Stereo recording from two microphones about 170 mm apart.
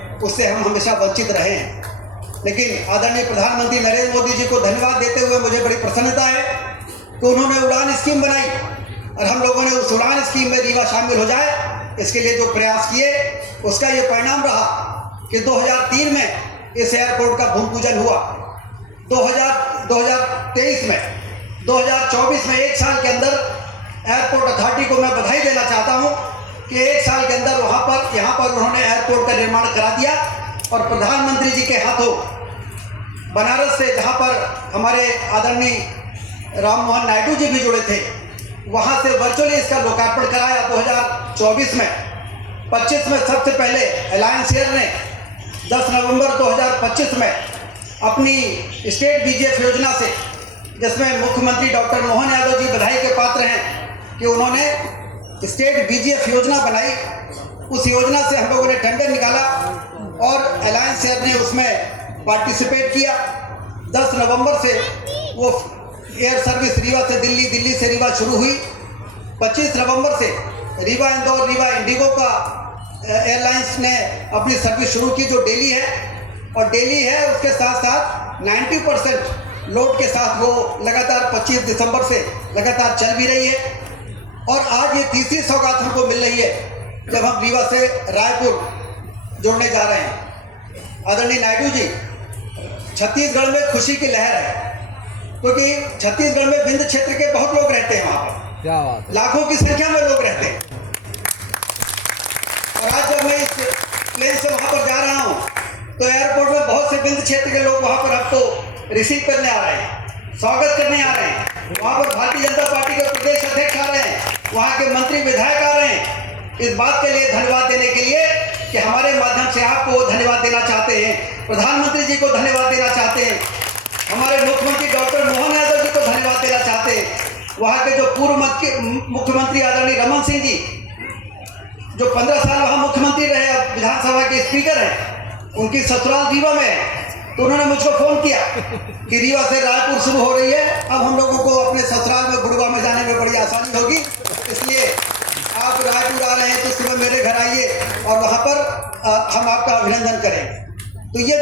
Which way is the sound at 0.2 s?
45° left (ahead or behind).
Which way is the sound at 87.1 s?
40° left (ahead or behind).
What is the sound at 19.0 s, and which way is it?
A man's voice, 40° left (ahead or behind).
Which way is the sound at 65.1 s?
40° right (ahead or behind).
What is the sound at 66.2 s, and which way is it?
A man's voice, 40° left (ahead or behind).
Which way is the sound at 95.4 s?
40° left (ahead or behind).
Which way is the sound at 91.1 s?
40° left (ahead or behind).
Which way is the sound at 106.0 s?
40° left (ahead or behind).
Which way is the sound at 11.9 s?
40° left (ahead or behind).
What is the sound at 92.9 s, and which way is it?
Speech, 40° left (ahead or behind).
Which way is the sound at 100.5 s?
60° left (ahead or behind).